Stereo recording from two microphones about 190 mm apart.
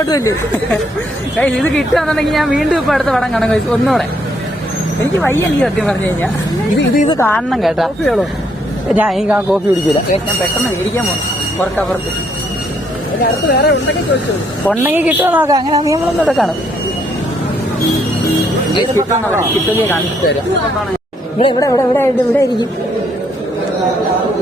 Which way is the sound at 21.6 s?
15° left (ahead or behind).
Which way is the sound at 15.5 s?
20° right (ahead or behind).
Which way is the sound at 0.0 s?
20° left (ahead or behind).